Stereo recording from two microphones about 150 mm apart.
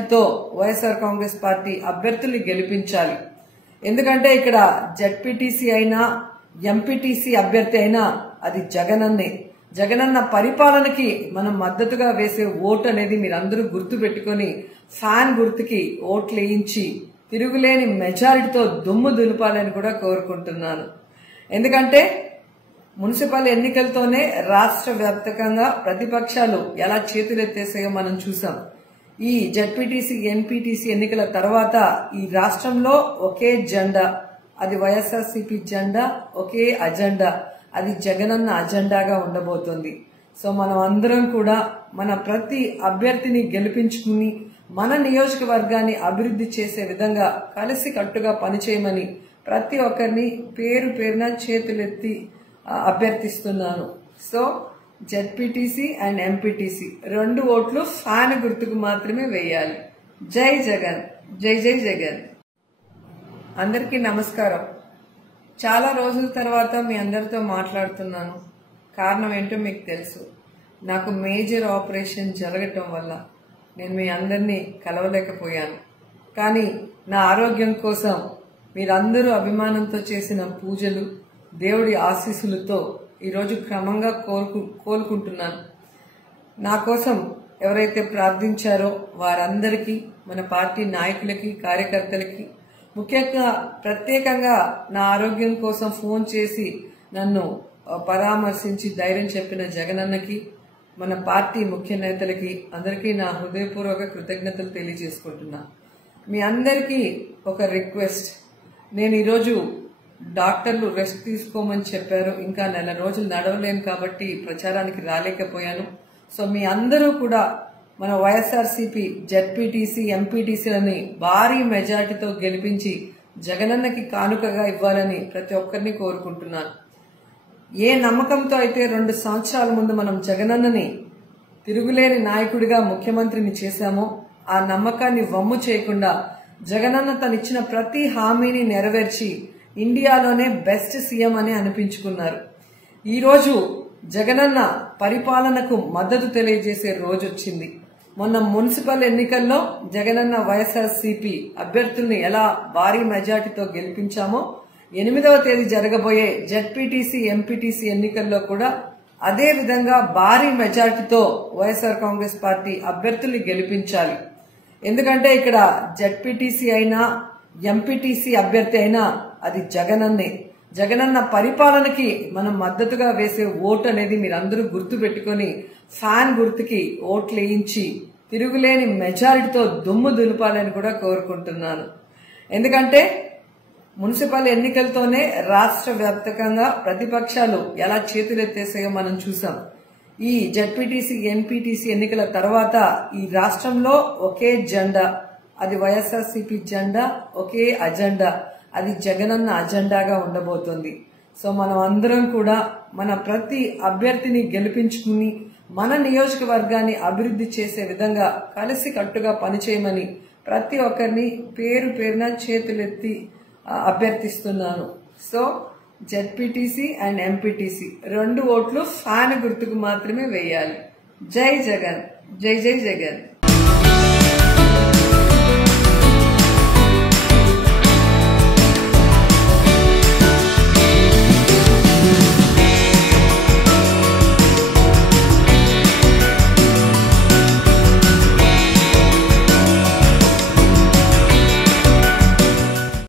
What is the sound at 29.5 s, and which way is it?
A woman's voice, 15° left (ahead or behind).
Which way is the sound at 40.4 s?
10° left (ahead or behind).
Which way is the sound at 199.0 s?
10° left (ahead or behind).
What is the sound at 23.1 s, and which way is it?
A woman's voice, 10° left (ahead or behind).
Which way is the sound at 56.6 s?
15° left (ahead or behind).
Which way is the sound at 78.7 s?
15° left (ahead or behind).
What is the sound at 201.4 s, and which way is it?
Speech, 10° left (ahead or behind).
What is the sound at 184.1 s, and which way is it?
A woman's voice, 10° left (ahead or behind).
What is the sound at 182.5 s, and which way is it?
A woman's voice, 10° left (ahead or behind).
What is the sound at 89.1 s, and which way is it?
A man's voice, 15° left (ahead or behind).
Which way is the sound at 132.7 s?
10° left (ahead or behind).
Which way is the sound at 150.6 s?
10° left (ahead or behind).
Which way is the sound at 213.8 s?
10° left (ahead or behind).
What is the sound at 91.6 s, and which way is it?
A man's voice, 15° left (ahead or behind).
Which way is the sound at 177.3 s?
10° left (ahead or behind).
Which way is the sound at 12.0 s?
15° left (ahead or behind).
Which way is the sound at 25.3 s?
10° left (ahead or behind).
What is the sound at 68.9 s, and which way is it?
Speech, 10° left (ahead or behind).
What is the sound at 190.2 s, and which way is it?
A woman's voice, 15° left (ahead or behind).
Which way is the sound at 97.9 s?
15° left (ahead or behind).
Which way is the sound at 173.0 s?
15° left (ahead or behind).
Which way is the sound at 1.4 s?
10° left (ahead or behind).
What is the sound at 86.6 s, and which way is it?
Speech, 10° left (ahead or behind).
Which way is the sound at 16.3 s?
10° left (ahead or behind).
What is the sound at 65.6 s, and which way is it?
A woman's voice, 15° left (ahead or behind).